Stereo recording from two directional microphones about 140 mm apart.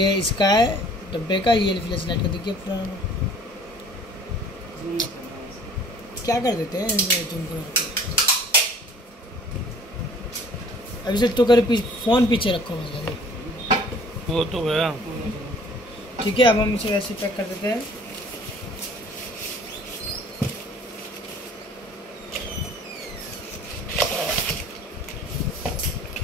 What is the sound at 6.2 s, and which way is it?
Speech, 25° left (ahead or behind).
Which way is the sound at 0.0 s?
30° left (ahead or behind).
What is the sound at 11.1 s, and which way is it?
Speech, 30° left (ahead or behind).